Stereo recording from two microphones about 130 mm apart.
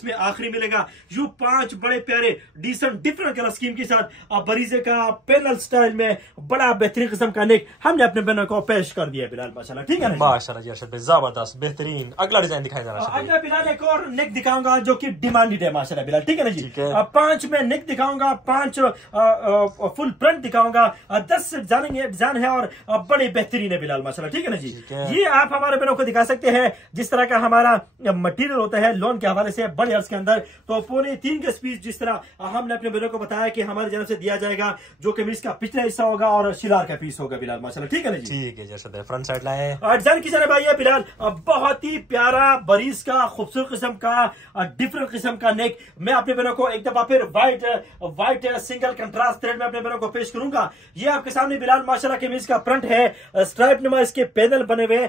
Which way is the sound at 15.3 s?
20° right (ahead or behind).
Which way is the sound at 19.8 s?
Centre (ahead or behind).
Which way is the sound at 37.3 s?
20° left (ahead or behind).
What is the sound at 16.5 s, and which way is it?
A man's voice, 25° right (ahead or behind).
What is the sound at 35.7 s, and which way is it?
Speech, 20° left (ahead or behind).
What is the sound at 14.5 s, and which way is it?
A man's voice, 30° right (ahead or behind).